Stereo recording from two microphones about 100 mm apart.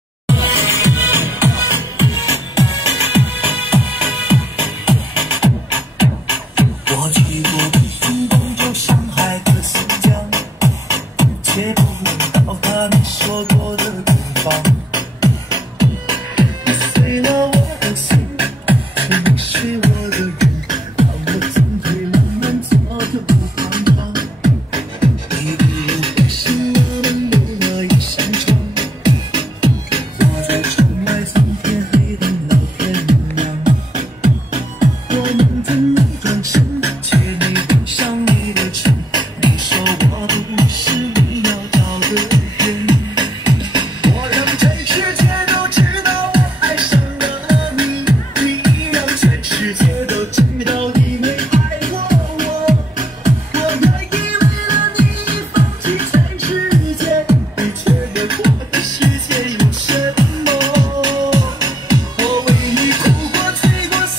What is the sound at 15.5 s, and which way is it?
Music, 50° right (ahead or behind).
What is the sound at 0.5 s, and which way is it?
Music, 30° right (ahead or behind).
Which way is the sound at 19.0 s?
70° right (ahead or behind).